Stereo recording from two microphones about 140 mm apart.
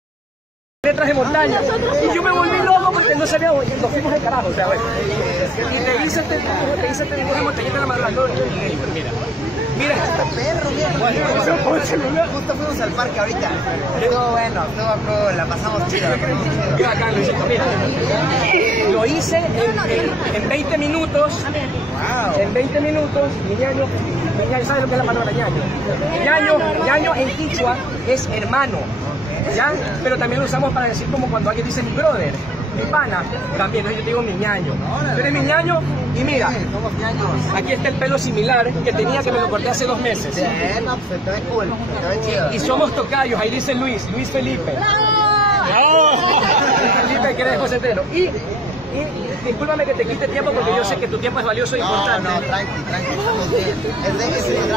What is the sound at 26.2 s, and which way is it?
Speech, 10° left (ahead or behind).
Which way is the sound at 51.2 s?
Centre (ahead or behind).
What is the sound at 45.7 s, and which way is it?
Speech, 65° right (ahead or behind).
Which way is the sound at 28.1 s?
5° left (ahead or behind).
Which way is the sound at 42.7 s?
Centre (ahead or behind).